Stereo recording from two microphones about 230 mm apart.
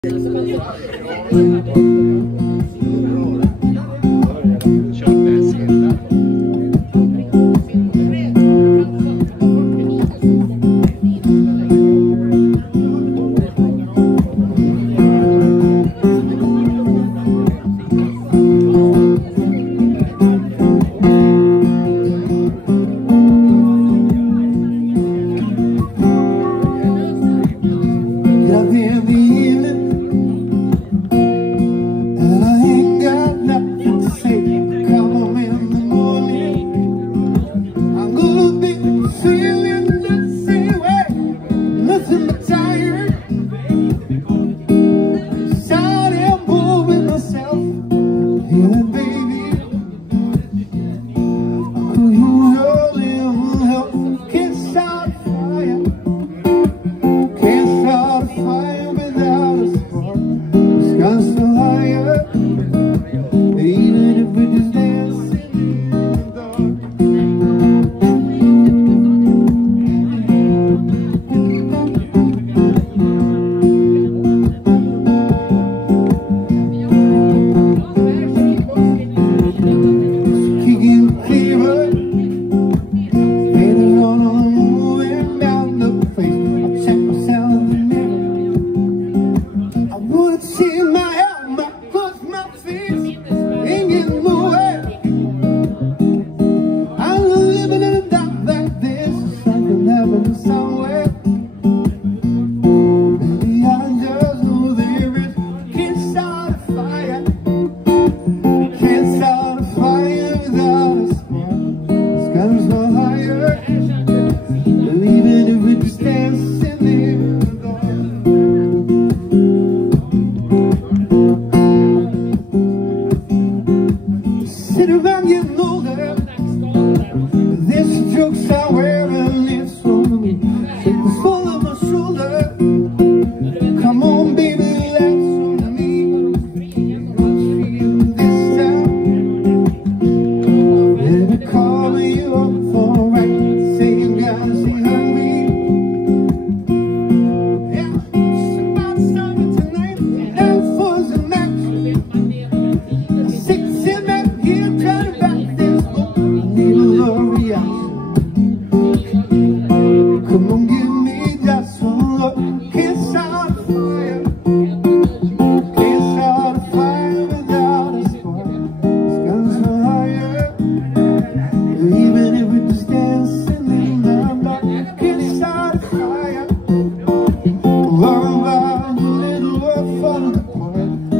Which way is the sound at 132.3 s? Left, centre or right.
Centre.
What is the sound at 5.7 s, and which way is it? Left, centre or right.
Music, centre.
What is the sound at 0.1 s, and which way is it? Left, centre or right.
Speech, right.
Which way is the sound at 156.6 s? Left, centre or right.
Centre.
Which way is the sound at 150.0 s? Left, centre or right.
Centre.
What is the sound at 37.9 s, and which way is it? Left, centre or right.
Music, centre.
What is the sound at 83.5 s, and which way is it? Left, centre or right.
Music, centre.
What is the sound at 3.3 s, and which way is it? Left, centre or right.
Music, centre.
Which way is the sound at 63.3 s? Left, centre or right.
Centre.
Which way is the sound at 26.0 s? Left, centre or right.
Centre.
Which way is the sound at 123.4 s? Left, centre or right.
Centre.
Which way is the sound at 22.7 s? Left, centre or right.
Centre.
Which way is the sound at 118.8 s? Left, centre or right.
Centre.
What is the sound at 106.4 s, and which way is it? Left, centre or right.
Music, centre.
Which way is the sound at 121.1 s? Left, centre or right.
Centre.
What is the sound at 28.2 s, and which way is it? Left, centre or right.
Music, centre.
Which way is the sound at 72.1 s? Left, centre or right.
Centre.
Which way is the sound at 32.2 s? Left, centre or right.
Centre.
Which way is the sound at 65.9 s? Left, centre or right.
Centre.